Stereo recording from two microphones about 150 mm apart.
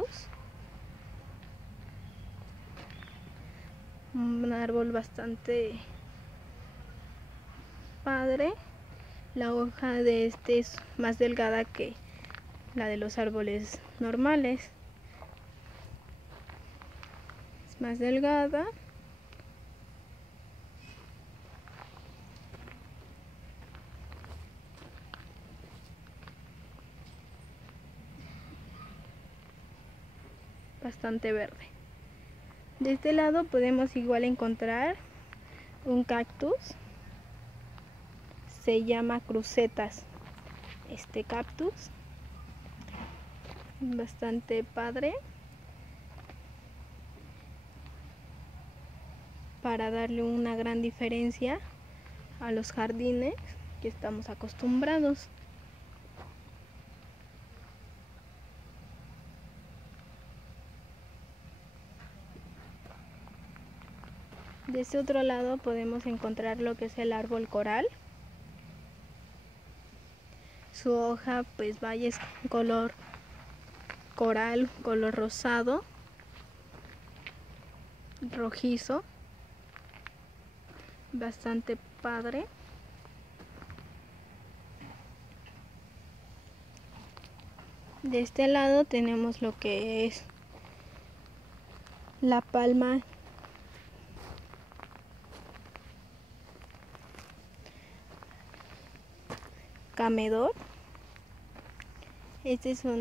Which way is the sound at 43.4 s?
5° right (ahead or behind).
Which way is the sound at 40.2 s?
5° right (ahead or behind).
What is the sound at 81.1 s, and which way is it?
Speech, 5° right (ahead or behind).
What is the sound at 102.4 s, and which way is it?
Speech, 5° right (ahead or behind).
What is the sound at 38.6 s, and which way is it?
A woman's voice, 10° right (ahead or behind).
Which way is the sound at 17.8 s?
10° left (ahead or behind).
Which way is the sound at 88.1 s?
5° right (ahead or behind).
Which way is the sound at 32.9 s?
10° left (ahead or behind).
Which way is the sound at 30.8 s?
Centre (ahead or behind).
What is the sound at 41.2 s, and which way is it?
Speech, 10° right (ahead or behind).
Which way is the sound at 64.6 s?
5° right (ahead or behind).